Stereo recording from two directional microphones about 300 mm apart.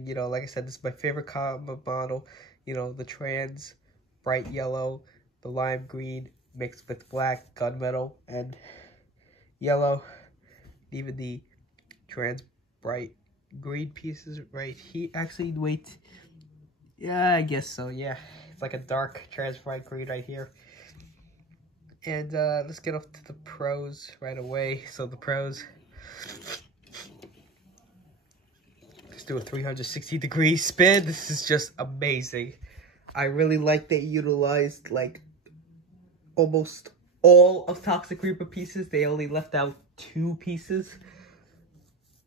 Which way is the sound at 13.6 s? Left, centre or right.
Centre.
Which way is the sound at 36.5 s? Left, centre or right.
Right.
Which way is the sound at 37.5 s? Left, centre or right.
Centre.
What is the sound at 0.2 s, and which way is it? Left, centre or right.
Speech, centre.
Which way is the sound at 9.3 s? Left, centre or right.
Centre.